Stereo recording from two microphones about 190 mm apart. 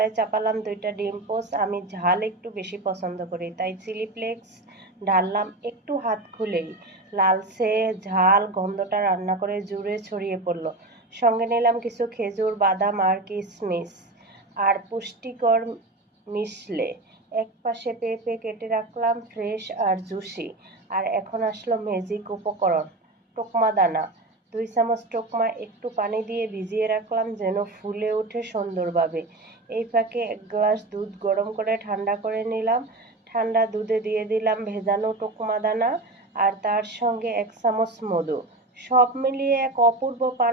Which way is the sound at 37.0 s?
45° right (ahead or behind).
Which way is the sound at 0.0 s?
60° right (ahead or behind).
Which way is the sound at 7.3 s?
65° right (ahead or behind).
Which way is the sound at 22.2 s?
35° right (ahead or behind).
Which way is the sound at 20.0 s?
65° right (ahead or behind).